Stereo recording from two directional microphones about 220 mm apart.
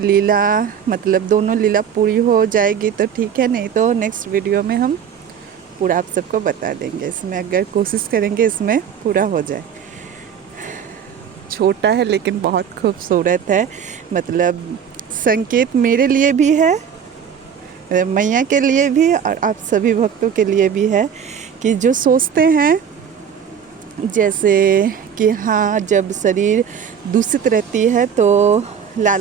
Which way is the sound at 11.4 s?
45° right (ahead or behind).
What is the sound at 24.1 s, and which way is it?
Speech, 40° right (ahead or behind).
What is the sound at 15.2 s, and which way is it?
Speech, 40° right (ahead or behind).